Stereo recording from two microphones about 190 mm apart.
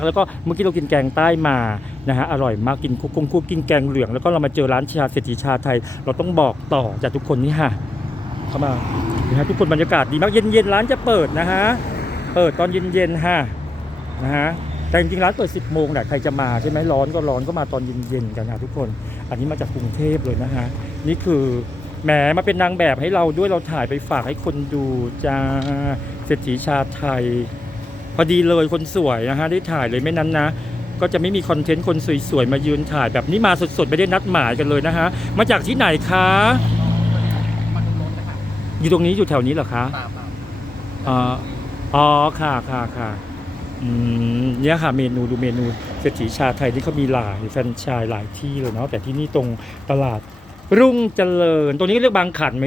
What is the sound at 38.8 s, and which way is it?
Speech, 5° left (ahead or behind).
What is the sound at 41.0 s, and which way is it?
A man's voice, 5° left (ahead or behind).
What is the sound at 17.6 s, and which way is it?
Speech, 15° left (ahead or behind).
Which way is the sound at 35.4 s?
Centre (ahead or behind).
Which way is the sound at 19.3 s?
10° left (ahead or behind).